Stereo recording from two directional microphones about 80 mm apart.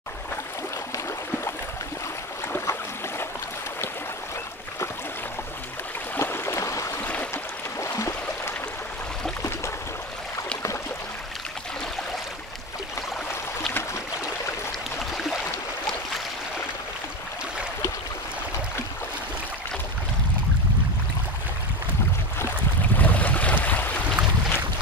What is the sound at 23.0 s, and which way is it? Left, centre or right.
Boat, centre.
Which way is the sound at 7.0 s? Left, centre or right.
Centre.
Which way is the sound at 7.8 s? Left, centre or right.
Left.